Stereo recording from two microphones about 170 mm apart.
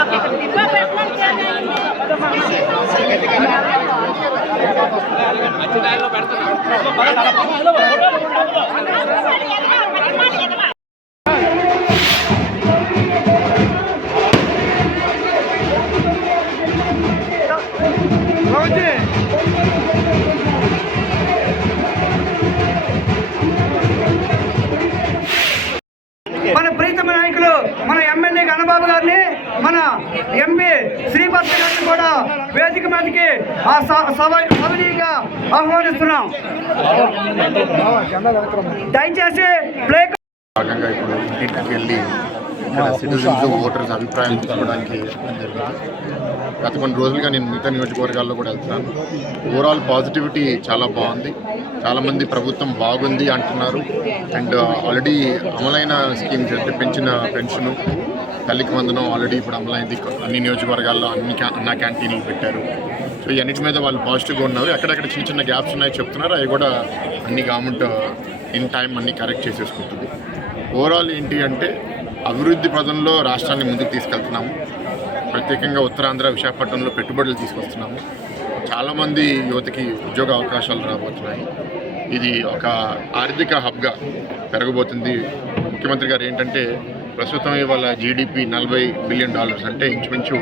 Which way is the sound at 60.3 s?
10° right (ahead or behind).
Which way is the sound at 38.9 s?
15° left (ahead or behind).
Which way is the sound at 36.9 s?
50° left (ahead or behind).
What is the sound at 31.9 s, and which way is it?
A man's voice, 20° left (ahead or behind).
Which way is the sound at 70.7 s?
5° right (ahead or behind).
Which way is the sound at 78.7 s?
5° right (ahead or behind).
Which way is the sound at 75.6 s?
5° right (ahead or behind).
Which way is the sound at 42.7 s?
15° left (ahead or behind).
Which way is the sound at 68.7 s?
10° right (ahead or behind).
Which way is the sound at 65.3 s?
10° right (ahead or behind).